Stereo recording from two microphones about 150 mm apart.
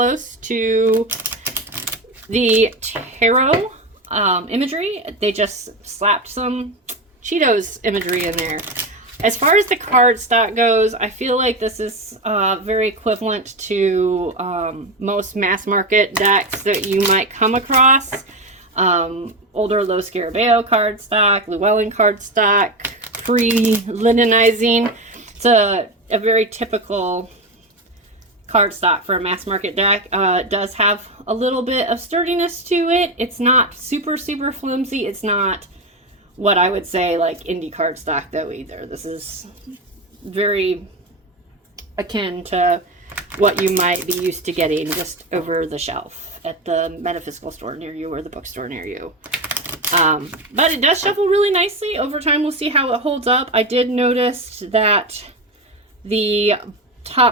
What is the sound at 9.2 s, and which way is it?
Speech, 55° right (ahead or behind).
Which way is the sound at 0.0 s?
60° right (ahead or behind).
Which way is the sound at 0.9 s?
10° right (ahead or behind).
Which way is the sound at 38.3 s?
50° right (ahead or behind).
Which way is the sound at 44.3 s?
50° right (ahead or behind).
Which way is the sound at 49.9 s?
50° right (ahead or behind).